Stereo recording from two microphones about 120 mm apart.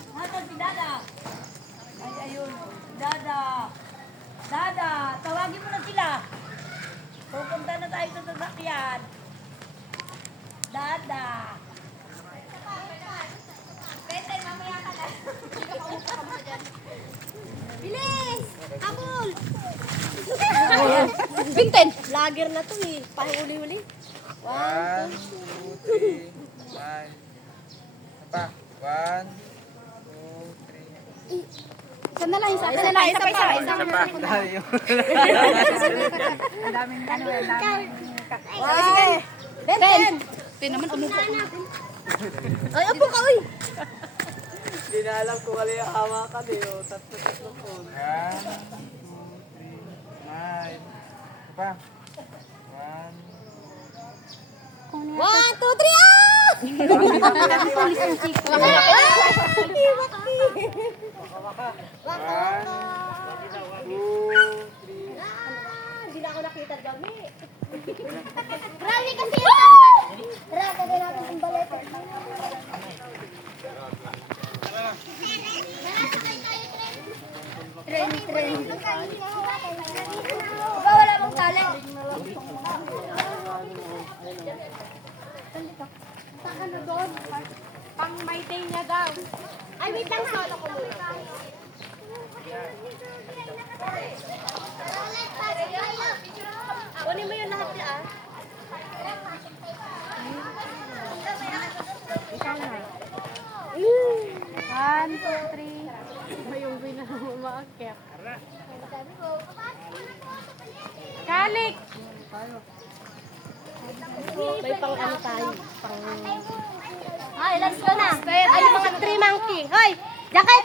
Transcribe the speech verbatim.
Hatag si Dada. Ay, ayun. Dada. Dada, tawagin mo na sila. Pupunta na tayo sa sasakyan. Dada. Pwede, mamaya ka na. Hindi ka paupo ka muna dyan. Bilis! Abol! Binten! Lager na to eh. Pahuli-huli. One, two, three, one. Apa? One, two, three. Isa na lang, isa pa. Isa na lang, isa pa. Isa pa. Ang daming ano, ang daming... Wow! Ben! Ben naman, umupo. Ay, upo ka, uy! Hindi na alam kung ano yung hawakan eh. Tatlo-tatlo po. One, two, three, nine. Apa? One, One, two, three, ah! Wakti, wakti. Waka, waka. One, two, three. Ah, hindi na ako nakita dami. Rally kasi yun. Rata din natin ang balete. Tren, tren. Ikaw wala mong tali. Saka na doon. Pang may day niya daw. Ay, wait lang. Solo ko muna. Kunin mo yung lahat niya, ah. One, two, three. May uwi na umaakit. Kalik! May pang ano tayo. Pang... Ay, let's go na. Ay, mga three monkey. Hoy! Jacket!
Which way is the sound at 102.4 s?
Centre (ahead or behind).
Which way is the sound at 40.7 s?
90° right.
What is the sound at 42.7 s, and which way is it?
Speech, centre (ahead or behind).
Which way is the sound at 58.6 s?
30° left (ahead or behind).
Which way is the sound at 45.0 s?
5° left (ahead or behind).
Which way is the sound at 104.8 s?
5° right (ahead or behind).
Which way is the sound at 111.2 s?
Centre (ahead or behind).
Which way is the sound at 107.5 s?
5° right (ahead or behind).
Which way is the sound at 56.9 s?
40° left (ahead or behind).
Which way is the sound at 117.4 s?
Centre (ahead or behind).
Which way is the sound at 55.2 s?
45° left (ahead or behind).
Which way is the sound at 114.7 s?
5° right (ahead or behind).